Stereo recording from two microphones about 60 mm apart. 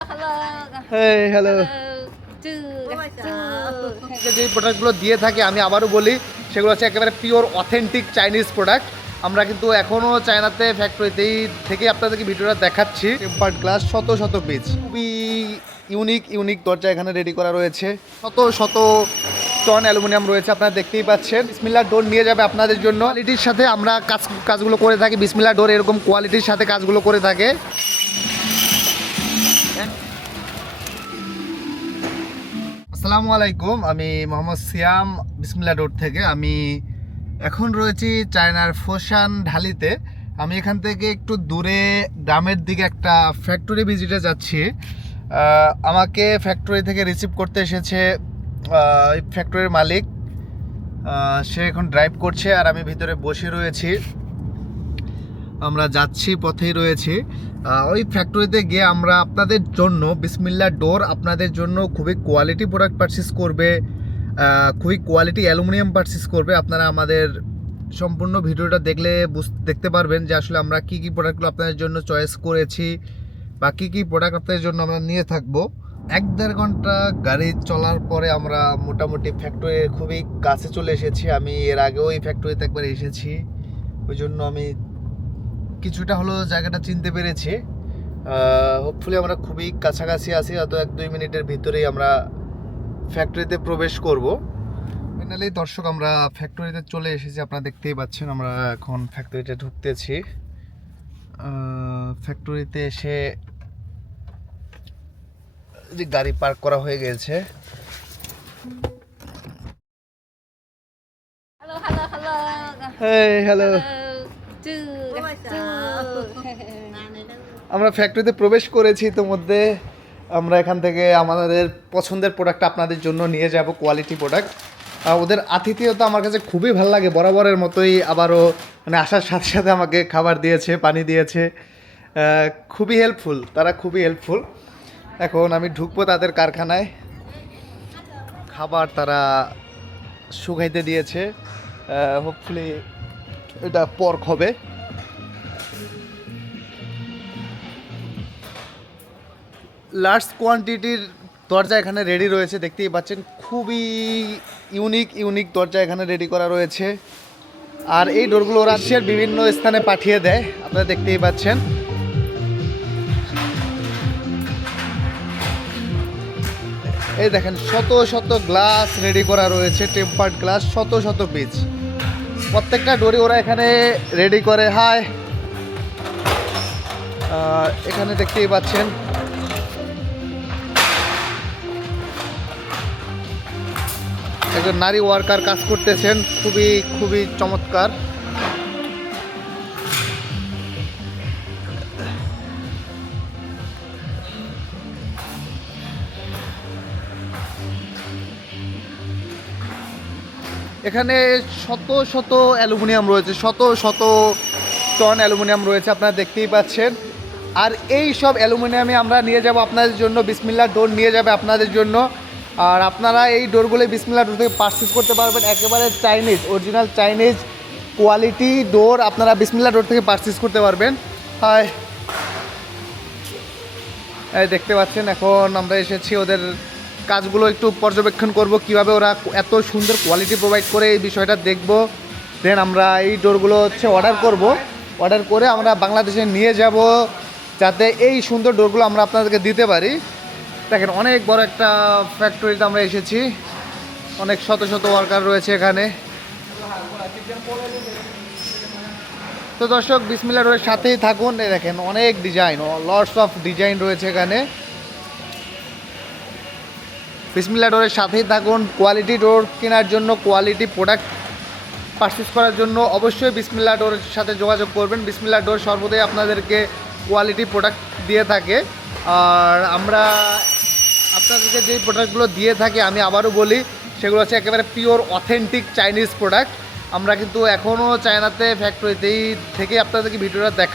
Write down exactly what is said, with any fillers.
Hello যে প্রোডাক্টগুলো দিয়ে থাকি আমি আবারও বলি সেগুলো হচ্ছে একেবারে পিওর অথেন্টিক চাইনিজ প্রোডাক্ট। আমরা কিন্তু এখনও চায়নাতে ফ্যাক্টরিতেই থেকে আপনাদেরকে ভিডিওটা দেখাচ্ছি। টেম্পার্ড গ্লাস শত শত পিস, খুবই ইউনিক ইউনিক দরজা এখানে রেডি করা রয়েছে। শত শত টন অ্যালুমিনিয়াম রয়েছে, আপনারা দেখতেই পাচ্ছেন। বিসমিল্লাহ ডোর নিয়ে যাবে আপনাদের জন্য। কোয়ালিটির সাথে আমরা কাজ কাজগুলো করে থাকি। বিসমিল্লাহ ডোর এরকম কোয়ালিটির সাথে কাজগুলো করে থাকে। আসসালামু আলাইকুম, আমি মোহাম্মদ সিয়াম বিসমিল্লাহ ডোর থেকে। আমি এখন রয়েছি চায়নার ফোশান ঢালিতে। আমি এখান থেকে একটু দূরে গ্রামের দিকে একটা ফ্যাক্টরি ভিজিটে যাচ্ছি। আমাকে ফ্যাক্টরি থেকে রিসিভ করতে এসেছে ফ্যাক্টরির মালিক। সে এখন ড্রাইভ করছে আর আমি ভিতরে বসে রয়েছি। আমরা যাচ্ছি, পথেই রয়েছি। ওই ফ্যাক্টরিতে গিয়ে আমরা আপনাদের জন্য বিসমিল্লাহ ডোর আপনাদের জন্য খুবই কোয়ালিটি প্রোডাক্ট পারচেস করবে, খুবই কোয়ালিটি অ্যালুমিনিয়াম পারচেস করবে। আপনারা আমাদের সম্পূর্ণ ভিডিওটা দেখলে দেখতে পারবেন যে আসলে আমরা কী কী প্রোডাক্টগুলো আপনাদের জন্য চয়েস করেছি বা কী কী প্রোডাক্ট আপনাদের জন্য আমরা নিয়ে থাকবো। এক দেড় ঘন্টা গাড়ি চলার পরে আমরা মোটামুটি ফ্যাক্টরির খুবই কাছে চলে এসেছি। আমি এর আগেও এই ফ্যাক্টরিতে একবার এসেছি, ওই জন্য আমি কিছুটা হলো জায়গাটা চিনতে পেরেছি। হোপফুলি আমরা খুবই কাছাকাছি আছি, হয়তো এক দুই মিনিটের ভিতরেই আমরা ফ্যাক্টরিতে প্রবেশ করব। ফাইনালি দর্শক আমরা ফ্যাক্টরিতে চলে এসেছি, আপনারা দেখতেই পাচ্ছেন। আমরা এখন ফ্যাক্টরিতে ঢুকতেছি। ফ্যাক্টরিতে এসে যে গাড়ি পার্ক করা হয়ে গেছে। Hello hello hello hey hello আমরা ফ্যাক্টরিতে প্রবেশ করেছি। ইতিমধ্যে আমরা এখান থেকে আমাদের পছন্দের প্রোডাক্ট আপনাদের জন্য নিয়ে যাব, কোয়ালিটি প্রোডাক্ট। ওদের আতিথেয়তা আমার কাছে খুবই ভালো লাগে, বরাবরের মতোই আবারও মানে আসার সাথে সাথে আমাকে খাবার দিয়েছে, পানি দিয়েছে, খুবই হেল্পফুল, তারা খুবই হেল্পফুল। এখন আমি ঢুকবো তাদের কারখানায়। খাবার তারা শুকাইতে দিয়েছে, হোপফুলি এটা পর্ক হবে। লার্জ কোয়ান্টিটির দরজা এখানে রেডি রয়েছে, দেখতেই পাচ্ছেন। খুবই ইউনিক ইউনিক দরজা এখানে রেডি করা রয়েছে। আর এই ডোরগুলো রাশিয়ার বিভিন্ন স্থানে পাঠিয়ে দেয়, আপনারা দেখতেই পাচ্ছেন। এই দেখেন শত শত গ্লাস রেডি করা রয়েছে, টেম্পার্ড গ্লাস শত শত পিস। প্রত্যেকটা ডোরি ওরা এখানে রেডি করে। হাই, এখানে দেখতেই পাচ্ছেন একজন নারী ওয়ার্কার কাজ করতেছেন, খুবই খুবই চমৎকার। এখানে শত শত অ্যালুমিনিয়াম রয়েছে, শত শত টন অ্যালুমিনিয়াম রয়েছে, আপনারা দেখতেই পাচ্ছেন। আর এই সব অ্যালুমিনিয়ামে আমরা নিয়ে যাব আপনাদের জন্য। বিসমিল্লাহ ডোর নিয়ে যাবে আপনাদের জন্য। আর আপনারা এই ডোরগুলো বিসমিল্লাহ ডোর থেকে পারচেস করতে পারবেন। একেবারে চাইনিজ, অরিজিনাল চাইনিজ কোয়ালিটি ডোর আপনারা বিসমিল্লাহ ডোর থেকে পারচেস করতে পারবেন। হাই, দেখতে পাচ্ছেন এখন আমরা এসেছি ওদের কাজগুলো একটু পর্যবেক্ষণ করব, কিভাবে ওরা এত সুন্দর কোয়ালিটি প্রোভাইড করে এই বিষয়টা দেখব। দেন আমরা এই ডোরগুলো হচ্ছে অর্ডার করব, অর্ডার করে আমরা বাংলাদেশে নিয়ে যাব, যাতে এই সুন্দর ডোরগুলো আমরা আপনাদেরকে দিতে পারি। দেখেন অনেক বড় একটা ফ্যাক্টরিতে আমরা এসেছি, অনেক শত শত ওয়ার্কার রয়েছে এখানে। তো দর্শক বিসমিল্লাহ ডোরের সাথেই থাকুন। দেখেন অনেক ডিজাইন, লটস অফ ডিজাইন রয়েছে এখানে। বিসমিল্লাহ ডোরের সাথেই থাকুন। কোয়ালিটি ডোর কেনার জন্য, কোয়ালিটি প্রোডাক্ট পারচেস করার জন্য অবশ্যই বিসমিল্লাহ ডোরের সাথে যোগাযোগ করবেন। বিসমিল্লাহ ডোর সর্বদাই আপনাদেরকে কোয়ালিটি প্রোডাক্ট দিয়ে থাকে। আর আমরা আপনাদেরকে যেই প্রোডাক্টগুলো দিয়ে থাকি আমি আবারও বলি সেগুলো হচ্ছে একেবারে পিওর অথেন্টিক চাইনিজ প্রোডাক্ট। আমরা কিন্তু এখনও চায়নাতে ফ্যাক্টরিতেই থেকে আপনাদেরকে ভিডিওটা দেখা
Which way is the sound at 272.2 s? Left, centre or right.
Centre.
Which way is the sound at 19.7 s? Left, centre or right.
Centre.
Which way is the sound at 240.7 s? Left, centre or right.
Right.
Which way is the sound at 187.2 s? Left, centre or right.
Centre.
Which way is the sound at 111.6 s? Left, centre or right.
Centre.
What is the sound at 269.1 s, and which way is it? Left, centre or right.
Mantra, centre.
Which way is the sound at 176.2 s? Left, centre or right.
Centre.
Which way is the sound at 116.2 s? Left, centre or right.
Right.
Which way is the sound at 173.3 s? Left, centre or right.
Centre.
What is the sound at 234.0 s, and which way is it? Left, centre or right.
Speech, centre.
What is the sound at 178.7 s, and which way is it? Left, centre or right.
Music, centre.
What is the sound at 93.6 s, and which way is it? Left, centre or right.
Speech, centre.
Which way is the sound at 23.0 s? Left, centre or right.
Centre.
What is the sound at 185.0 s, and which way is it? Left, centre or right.
Speech, right.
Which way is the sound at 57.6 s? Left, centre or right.
Centre.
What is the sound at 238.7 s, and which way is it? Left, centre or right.
Speech, centre.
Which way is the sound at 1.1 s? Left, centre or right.
Centre.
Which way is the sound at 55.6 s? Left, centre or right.
Centre.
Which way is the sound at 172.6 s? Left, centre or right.
Centre.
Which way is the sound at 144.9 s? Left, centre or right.
Left.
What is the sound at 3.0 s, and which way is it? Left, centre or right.
Speech, right.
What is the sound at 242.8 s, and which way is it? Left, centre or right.
Speech, centre.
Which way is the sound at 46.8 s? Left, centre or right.
Centre.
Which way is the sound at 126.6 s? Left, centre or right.
Centre.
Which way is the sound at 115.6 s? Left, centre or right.
Right.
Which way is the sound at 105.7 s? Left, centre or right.
Centre.